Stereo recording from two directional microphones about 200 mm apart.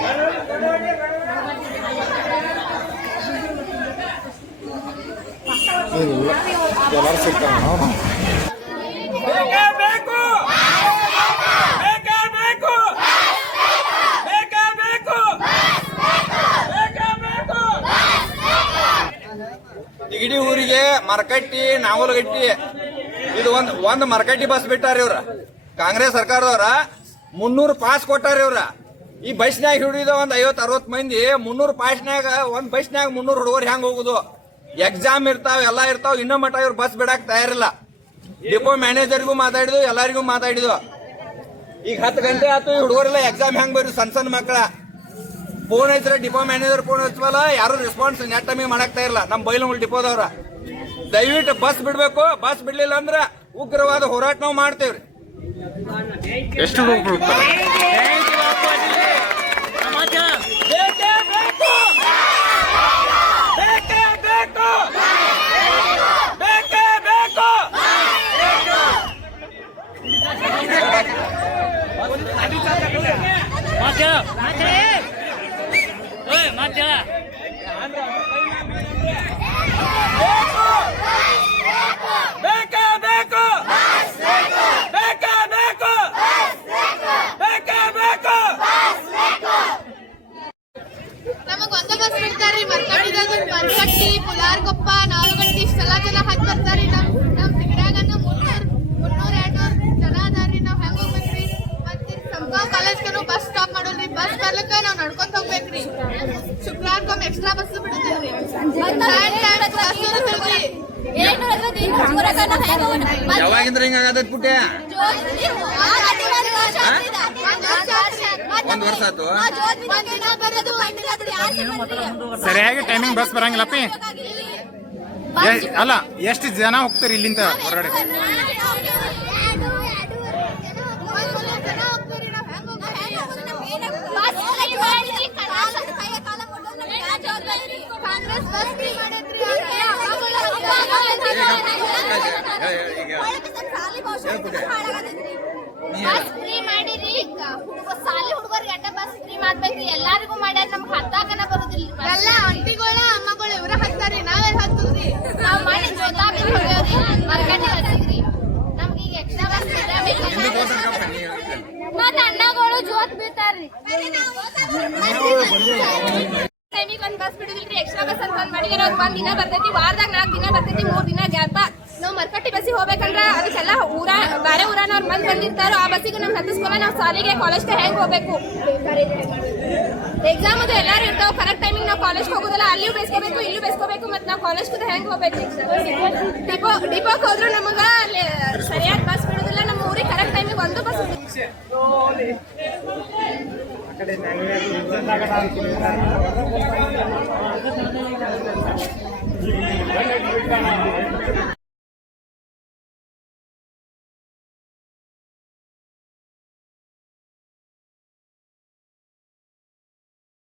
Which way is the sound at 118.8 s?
55° right (ahead or behind).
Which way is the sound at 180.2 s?
Centre (ahead or behind).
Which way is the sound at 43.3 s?
30° right (ahead or behind).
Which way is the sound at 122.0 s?
Centre (ahead or behind).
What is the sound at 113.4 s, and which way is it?
A man's voice, 55° right (ahead or behind).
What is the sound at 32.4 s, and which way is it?
A man's voice, 25° right (ahead or behind).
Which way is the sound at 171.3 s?
25° right (ahead or behind).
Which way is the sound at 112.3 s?
Centre (ahead or behind).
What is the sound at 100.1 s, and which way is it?
Vehicle, centre (ahead or behind).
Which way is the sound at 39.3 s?
5° right (ahead or behind).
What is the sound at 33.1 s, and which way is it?
A man's voice, 5° right (ahead or behind).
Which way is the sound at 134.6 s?
Centre (ahead or behind).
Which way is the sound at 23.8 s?
Centre (ahead or behind).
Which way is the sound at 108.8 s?
Centre (ahead or behind).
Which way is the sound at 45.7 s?
30° right (ahead or behind).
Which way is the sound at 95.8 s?
Centre (ahead or behind).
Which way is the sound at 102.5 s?
Centre (ahead or behind).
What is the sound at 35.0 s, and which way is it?
A man's voice, 25° right (ahead or behind).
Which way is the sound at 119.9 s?
10° left (ahead or behind).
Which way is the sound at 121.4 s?
15° right (ahead or behind).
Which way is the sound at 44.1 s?
15° right (ahead or behind).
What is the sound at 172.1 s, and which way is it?
A woman's voice, centre (ahead or behind).